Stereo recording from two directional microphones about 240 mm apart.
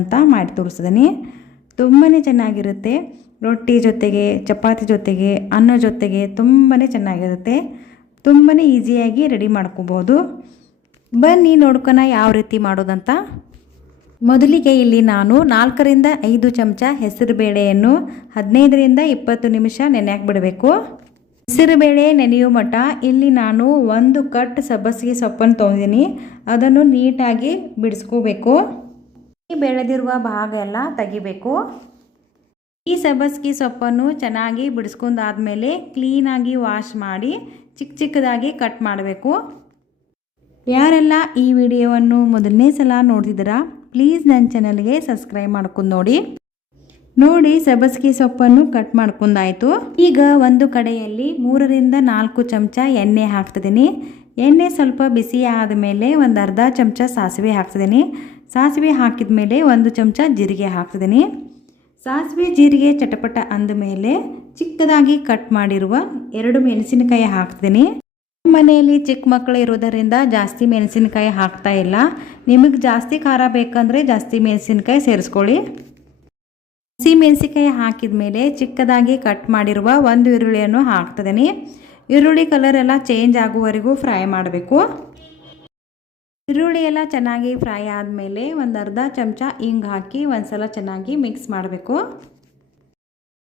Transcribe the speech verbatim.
ಅಂತ ಮಾಡಿ ತೋರಿಸಿದ್ದೀನಿ. ತುಂಬಾ ಚೆನ್ನಾಗಿರುತ್ತೆ. ರೊಟ್ಟಿ ಜೊತೆಗೆ, ಚಪಾತಿ ಜೊತೆಗೆ, ಅನ್ನ ಜೊತೆಗೆ ತುಂಬಾ ಚೆನ್ನಾಗಿರುತ್ತೆ. ತುಂಬಾ ಈಸಿಯಾಗಿ ರೆಡಿ ಮಾಡ್ಕೋಬೋದು. ಬನ್ನಿ ನೋಡ್ಕೊಣ ಯಾವ ರೀತಿ ಮಾಡೋದಂತ. ಮೊದಲಿಗೆ ಇಲ್ಲಿ ನಾನು ನಾಲ್ಕರಿಂದ ಐದು ಚಮಚ ಹೆಸರುಬೇಳೆಯನ್ನು ಹದಿನೈದರಿಂದ ಇಪ್ಪತ್ತು ನಿಮಿಷ ನೆನೆಯಾಕೆ ಬಿಡಬೇಕು. ಹೆಸರುಬೇಳೆ ನೆನೆಯೋ ಮಟ್ಟ ಇಲ್ಲಿ ನಾನು ಒಂದು ಕಟ್ ಸಬ್ಬಸಿಗೆ ಸೊಪ್ಪನ್ನು ತೊಗೊಂಡಿದ್ದೀನಿ. ಅದನ್ನು ನೀಟಾಗಿ ಬಿಡಿಸ್ಕೋಬೇಕು. ಈ ಬೆಳೆದಿರುವ ಭಾಗ ಎಲ್ಲ ತೆಗಿಬೇಕು. ಈ ಸಬ್ಬಸಿಗೆ ಸೊಪ್ಪನ್ನು ಚೆನ್ನಾಗಿ ಬಿಡಿಸ್ಕೊಂಡಾದ್ಮೇಲೆ ಕ್ಲೀನಾಗಿ ವಾಶ್ ಮಾಡಿ ಚಿಕ್ಕ ಚಿಕ್ಕದಾಗಿ ಕಟ್ ಮಾಡಬೇಕು. ಯಾರೆಲ್ಲ ಈ ವಿಡಿಯೋವನ್ನು ಮೊದಲನೇ ಸಲ ನೋಡ್ತಿದ್ದೀರಾ ಪ್ಲೀಸ್ ನನ್ನ ಚಾನಲ್ಗೆ ಸಬ್ಸ್ಕ್ರೈಬ್ ಮಾಡ್ಕೊಂಡು ನೋಡಿ. ನೋಡಿ ಸಬ್ಬಸಿಗೆ ಸೊಪ್ಪನ್ನು ಕಟ್ ಮಾಡ್ಕೊಂಡಾಯಿತು. ಈಗ ಒಂದು ಕಡೆಯಲ್ಲಿ ಮೂರರಿಂದ ನಾಲ್ಕು ಚಮಚ ಎಣ್ಣೆ ಹಾಕ್ತಿದ್ದೀನಿ. ಎಣ್ಣೆ ಸ್ವಲ್ಪ ಬಿಸಿ ಆದಮೇಲೆ ಒಂದು ಅರ್ಧ ಚಮಚ ಸಾಸಿವೆ ಹಾಕ್ತಿದ್ದೀನಿ. ಸಾಸಿವೆ ಹಾಕಿದ ಮೇಲೆ ಒಂದು ಚಮಚ ಜೀರಿಗೆ ಹಾಕ್ತಿದ್ದೀನಿ. ಸಾಸಿವೆ ಜೀರಿಗೆ ಚಟಪಟ ಅಂದ ಮೇಲೆ ಚಿಕ್ಕದಾಗಿ ಕಟ್ ಮಾಡಿರುವ ಎರಡು ಮೆಣಸಿನಕಾಯಿ ಹಾಕ್ತಿದ್ದೀನಿ. ಮನೆಯಲ್ಲಿ ಚಿಕ್ಕ ಮಕ್ಕಳು ಇರೋದರಿಂದ ಜಾಸ್ತಿ ಮೆಣಸಿನಕಾಯಿ ಹಾಕ್ತಾ ಇಲ್ಲ. ನಿಮಗೆ ಜಾಸ್ತಿ ಖಾರ ಬೇಕಂದರೆ ಜಾಸ್ತಿ ಮೆಣಸಿನಕಾಯಿ ಸೇರಿಸ್ಕೊಳ್ಳಿ. ಹಸಿ ಮೆಣಸಿನಕಾಯಿ ಹಾಕಿದ ಮೇಲೆ ಚಿಕ್ಕದಾಗಿ ಕಟ್ ಮಾಡಿರುವ ಒಂದು ಈರುಳ್ಳಿಯನ್ನು ಹಾಕ್ತಿದ್ದೀನಿ. ಈರುಳ್ಳಿ ಕಲರ್ ಎಲ್ಲ ಚೇಂಜ್ ಆಗುವವರೆಗೂ ಫ್ರೈ ಮಾಡಬೇಕು. ಈರುಳ್ಳಿ ಎಲ್ಲ ಚೆನ್ನಾಗಿ ಫ್ರೈ ಆದಮೇಲೆ ಒಂದು ಅರ್ಧ ಚಮಚ ಹಿಂಗೆ ಹಾಕಿ ಒಂದು ಸಲ ಚೆನ್ನಾಗಿ ಮಿಕ್ಸ್ ಮಾಡಬೇಕು.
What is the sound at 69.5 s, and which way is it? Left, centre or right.
Speech, left.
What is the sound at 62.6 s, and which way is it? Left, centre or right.
A woman's voice, left.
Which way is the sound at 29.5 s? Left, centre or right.
Centre.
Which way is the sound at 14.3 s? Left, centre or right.
Left.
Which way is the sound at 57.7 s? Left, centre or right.
Left.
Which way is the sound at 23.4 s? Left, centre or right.
Left.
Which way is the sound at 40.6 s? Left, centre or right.
Left.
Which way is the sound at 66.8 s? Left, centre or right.
Left.